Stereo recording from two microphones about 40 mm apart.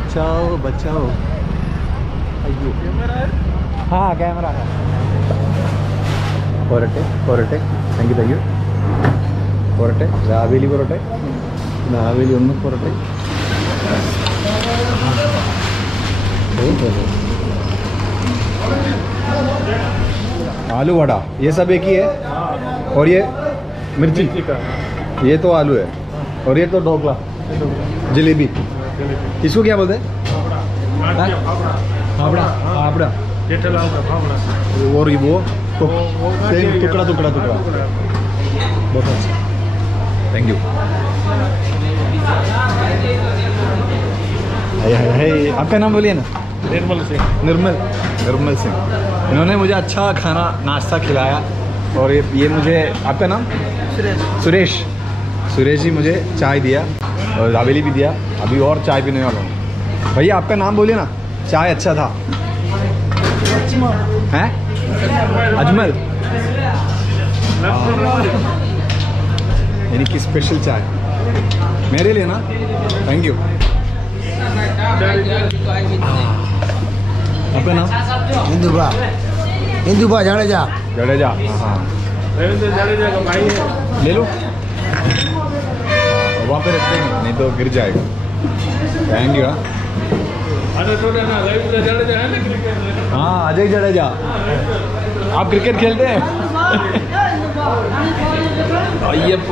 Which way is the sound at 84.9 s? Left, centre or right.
Right.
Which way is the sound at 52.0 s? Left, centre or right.
Right.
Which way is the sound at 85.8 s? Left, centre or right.
Right.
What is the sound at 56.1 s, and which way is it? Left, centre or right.
Speech, centre.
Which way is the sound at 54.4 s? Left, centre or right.
Right.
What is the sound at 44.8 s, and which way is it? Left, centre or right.
Speech, centre.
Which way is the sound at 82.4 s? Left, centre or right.
Right.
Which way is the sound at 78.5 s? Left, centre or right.
Right.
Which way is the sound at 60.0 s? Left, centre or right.
Right.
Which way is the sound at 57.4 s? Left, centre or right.
Right.